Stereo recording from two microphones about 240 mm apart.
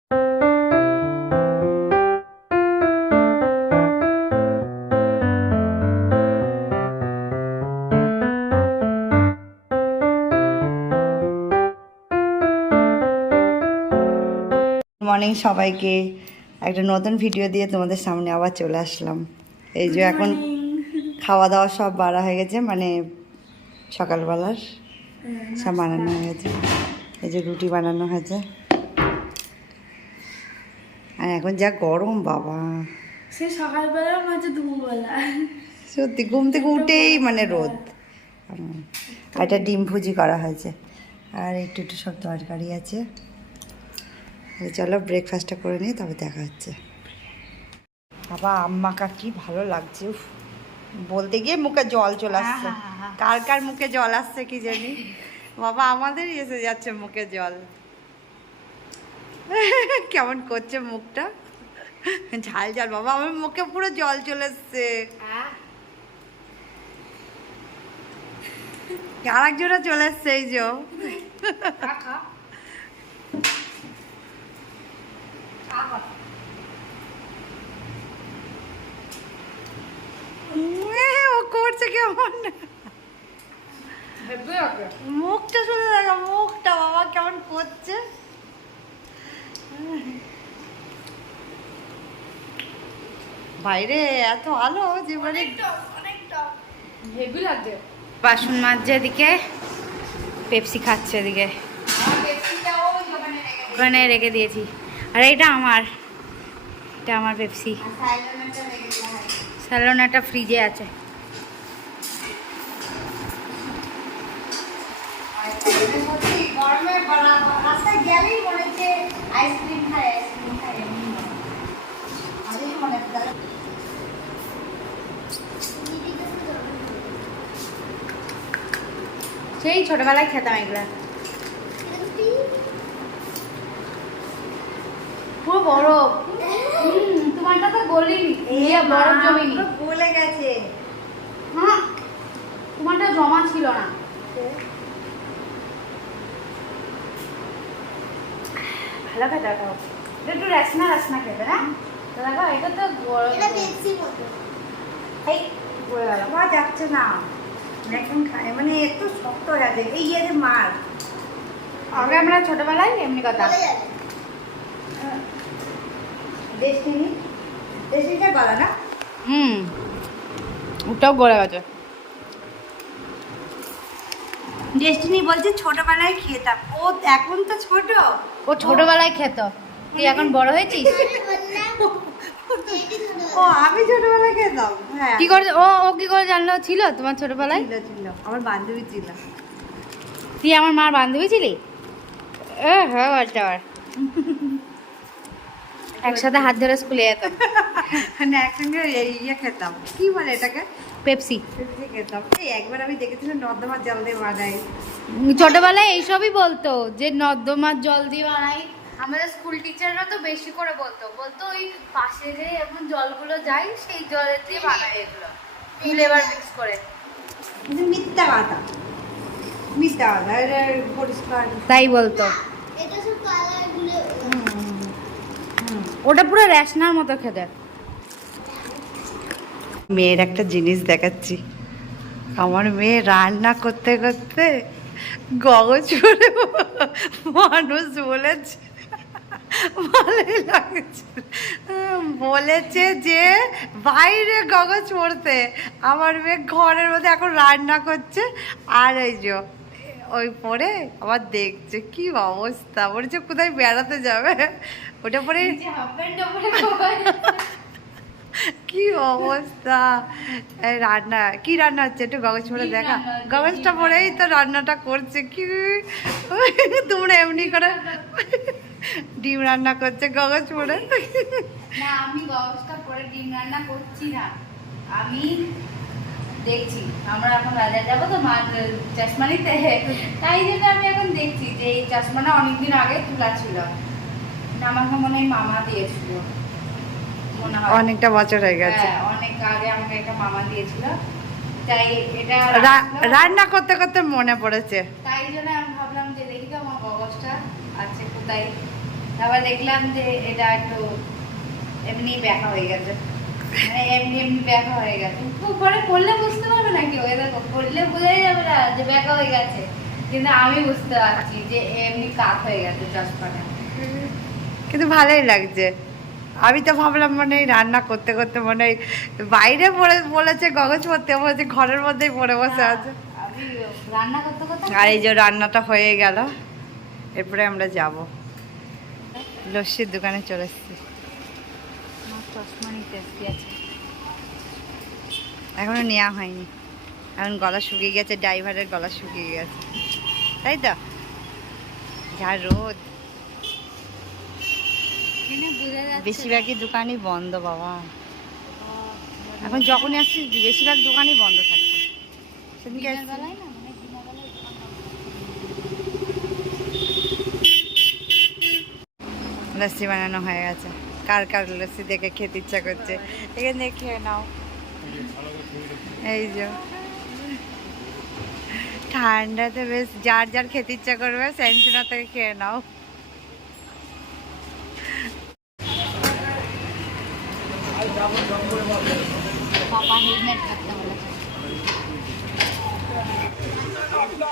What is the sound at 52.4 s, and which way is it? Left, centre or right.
A woman's voice, centre.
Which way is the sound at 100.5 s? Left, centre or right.
Centre.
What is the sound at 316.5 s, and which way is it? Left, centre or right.
A man's voice, centre.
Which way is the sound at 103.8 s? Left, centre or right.
Centre.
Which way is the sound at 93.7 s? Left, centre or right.
Centre.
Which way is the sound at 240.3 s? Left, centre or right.
Centre.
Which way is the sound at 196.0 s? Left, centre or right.
Centre.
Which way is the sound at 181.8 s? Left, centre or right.
Right.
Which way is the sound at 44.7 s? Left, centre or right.
Centre.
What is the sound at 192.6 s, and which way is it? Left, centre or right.
Speech, centre.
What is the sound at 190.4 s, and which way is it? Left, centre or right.
A woman's voice, centre.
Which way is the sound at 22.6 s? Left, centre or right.
Centre.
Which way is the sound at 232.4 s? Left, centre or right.
Centre.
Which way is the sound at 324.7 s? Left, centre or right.
Centre.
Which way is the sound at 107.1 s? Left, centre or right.
Centre.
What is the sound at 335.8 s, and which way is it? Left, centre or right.
A man's voice, centre.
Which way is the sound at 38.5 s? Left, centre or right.
Centre.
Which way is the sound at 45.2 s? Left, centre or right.
Centre.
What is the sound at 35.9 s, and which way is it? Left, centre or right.
A woman's voice, centre.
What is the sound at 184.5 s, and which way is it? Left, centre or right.
A woman's voice, centre.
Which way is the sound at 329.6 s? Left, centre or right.
Centre.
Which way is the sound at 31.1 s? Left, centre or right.
Centre.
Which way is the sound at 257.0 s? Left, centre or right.
Centre.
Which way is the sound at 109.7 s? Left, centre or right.
Centre.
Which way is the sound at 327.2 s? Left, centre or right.
Centre.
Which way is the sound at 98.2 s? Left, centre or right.
Centre.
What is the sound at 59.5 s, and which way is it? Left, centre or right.
A woman's voice, centre.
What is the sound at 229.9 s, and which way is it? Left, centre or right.
A man's voice, centre.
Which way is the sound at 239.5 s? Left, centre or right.
Centre.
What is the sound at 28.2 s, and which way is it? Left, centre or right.
Speech, right.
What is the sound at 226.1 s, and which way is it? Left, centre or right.
A woman's voice, centre.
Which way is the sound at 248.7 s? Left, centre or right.
Centre.